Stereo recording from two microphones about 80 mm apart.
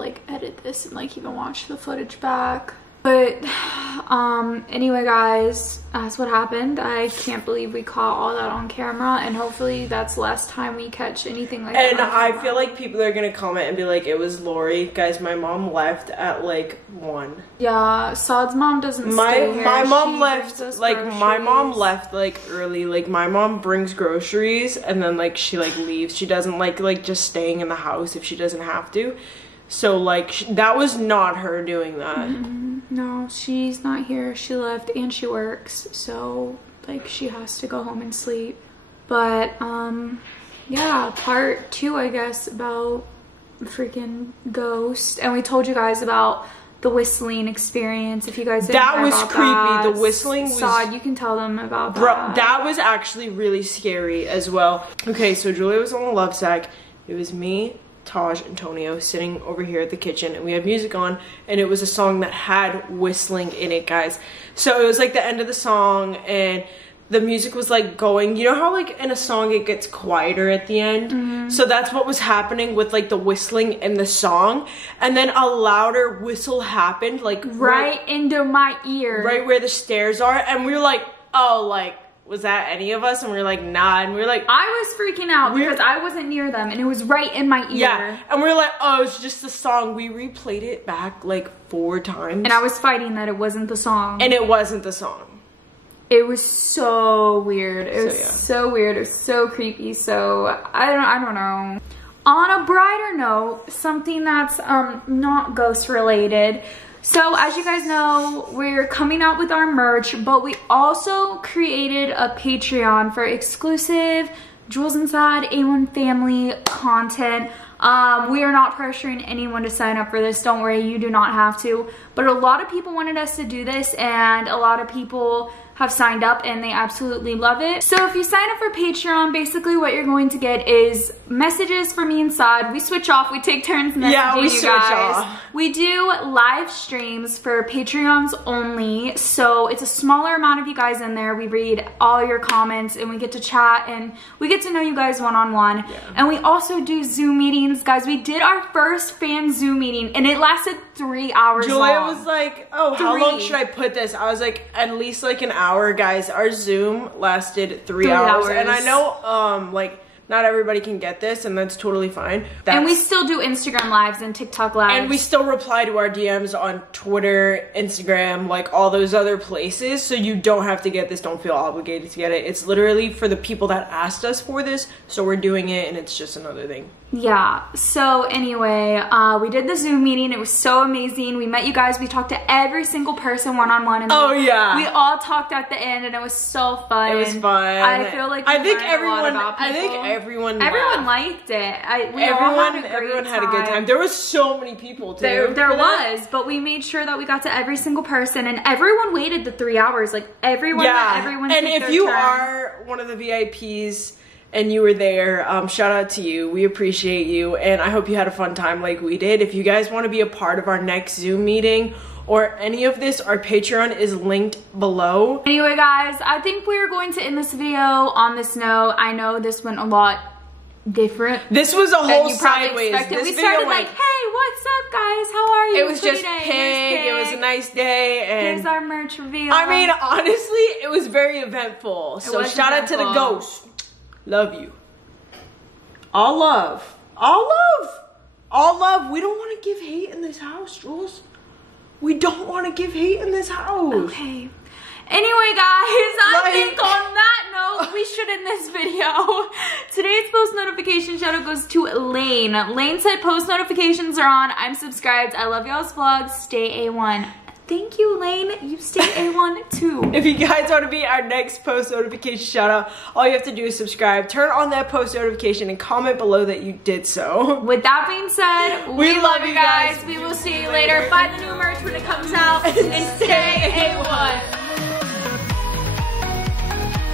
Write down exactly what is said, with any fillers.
like edit this and like even watch the footage back. But um anyway guys, that's what happened. I can't believe we caught all that on camera, and hopefully that's last time we catch anything like that. And I feel like people are gonna comment and be like, it was Lori. Guys, my mom left at like one. Yeah, Saad's mom doesn't my stay here. My mom she left like groceries. My mom left like early. Like my mom brings groceries and then like she like leaves. She doesn't like like just staying in the house if she doesn't have to. So like she, that was not her doing that. Mm-hmm. No, she's not here. She left and she works, so like she has to go home and sleep. But um yeah, part two I guess about freaking ghost. And we told you guys about the whistling experience. If you guys didn't that was creepy that, the whistling was Saad, you can tell them about bro, that. That was actually really scary as well. Okay, so Julia was on the love sack. It was me, Taj, Antonio sitting over here at the kitchen, and we had music on, and it was a song that had whistling in it, guys. So it was like the end of the song and the music was like going, you know how like in a song it gets quieter at the end? Mm-hmm. So that's what was happening with like the whistling in the song, and then a louder whistle happened like right, right into my ear, right where the stairs are, and we were like, oh, like was that any of us? And we were like, nah. And we were like, I was freaking out because I wasn't near them and it was right in my ear. Yeah. And we were like, oh, it's just the song. We replayed it back like four times. And I was fighting that it wasn't the song. And it wasn't the song. It was so weird. It so, was yeah. so weird. It was so creepy. So I don't, I don't know. On a brighter note, something that's um not ghost related. So as you guys know, we're coming out with our merch, but we also created a Patreon for exclusive Jules and Saad A one family content. Um, we are not pressuring anyone to sign up for this. Don't worry, you do not have to. But a lot of people wanted us to do this, and a lot of people have signed up and they absolutely love it. So if you sign up for Patreon, basically what you're going to get is messages for me and Saad. We switch off, we take turns messaging yeah, we you switch guys. Off. We do live streams for Patreons only, so it's a smaller amount of you guys in there. We read all your comments and we get to chat and we get to know you guys one-on-one. Yeah. And we also do Zoom meetings. Guys, we did our first fan Zoom meeting and it lasted three hours Julia long. was like, oh, three. How long should I put this? I was like, at least like an hour, guys. Our Zoom lasted three, three hours. hours. And I know, um, like, not everybody can get this, and that's totally fine. That's, and we still do Instagram lives and TikTok lives. And we still reply to our D Ms on Twitter, Instagram, like all those other places. So you don't have to get this. Don't feel obligated to get it. It's literally for the people that asked us for this. So we're doing it, and it's just another thing. Yeah. So anyway, uh, we did the Zoom meeting. It was so amazing. We met you guys. We talked to every single person one-on-one. And oh, we, yeah. We all talked at the end, and it was so fun. It was fun. I feel like we I think everyone, I think everyone Everyone, everyone liked it. I, we everyone, all had a everyone had a good time. There was so many people too. There, there was, but we made sure that we got to every single person, and everyone waited the three hours. Like everyone, yeah. everyone. And if you turn. are one of the V I Ps and you were there, um, shout out to you. We appreciate you, and I hope you had a fun time like we did. If you guys want to be a part of our next Zoom meeting or any of this, our Patreon is linked below. Anyway guys, I think we're going to end this video on this note. I know this went a lot different. This was a whole sideways. This we started like, hey, what's up guys? How are you? It was just pig. pig. It was a nice day. And here's our merch reveal. I mean, honestly, it was very eventful. It so shout eventful. out to the ghost. Love you. All love. All love. All love. We don't want to give hate in this house, Jules. We don't want to give hate in this house. Okay. Anyway, guys, I like, think on that note, we should end this video. Today's post notification shout out goes to Lane. Lane said post notifications are on. I'm subscribed. I love y'all's vlogs. Stay A one. Thank you, Lane. You stay A one too. If you guys want to be our next post notification shout out, all you have to do is subscribe, turn on that post notification, and comment below that you did so. With that being said, we, we love, love you guys. guys. We will see you later. Buy the new merch when it comes out and stay A one.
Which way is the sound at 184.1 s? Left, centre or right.
Centre.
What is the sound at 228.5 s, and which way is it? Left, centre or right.
A woman's voice, centre.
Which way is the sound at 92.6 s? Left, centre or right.
Centre.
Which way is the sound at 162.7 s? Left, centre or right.
Centre.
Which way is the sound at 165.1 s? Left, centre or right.
Centre.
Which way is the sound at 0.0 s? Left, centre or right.
Left.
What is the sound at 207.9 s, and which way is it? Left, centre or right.
A man's voice, centre.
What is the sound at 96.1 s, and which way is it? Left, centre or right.
A woman's voice, left.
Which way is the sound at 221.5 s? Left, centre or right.
Centre.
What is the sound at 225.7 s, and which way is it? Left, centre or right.
A man's voice, centre.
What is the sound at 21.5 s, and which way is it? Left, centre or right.
Speech, right.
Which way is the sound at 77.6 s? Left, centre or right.
Left.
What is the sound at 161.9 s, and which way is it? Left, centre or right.
Speech, centre.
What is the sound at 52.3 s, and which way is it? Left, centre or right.
A man's voice, centre.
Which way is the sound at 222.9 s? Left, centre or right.
Left.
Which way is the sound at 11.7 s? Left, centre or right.
Centre.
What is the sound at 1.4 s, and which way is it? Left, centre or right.
A woman's voice, centre.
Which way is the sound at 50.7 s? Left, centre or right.
Left.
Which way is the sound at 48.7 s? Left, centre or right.
Centre.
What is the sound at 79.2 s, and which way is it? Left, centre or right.
Speech, centre.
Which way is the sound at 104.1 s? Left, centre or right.
Centre.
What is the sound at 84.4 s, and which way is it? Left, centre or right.
A woman's voice, left.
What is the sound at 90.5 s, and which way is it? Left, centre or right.
Speech, centre.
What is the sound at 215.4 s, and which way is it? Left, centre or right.
A woman's voice, left.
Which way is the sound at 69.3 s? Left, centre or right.
Centre.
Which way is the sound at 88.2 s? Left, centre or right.
Right.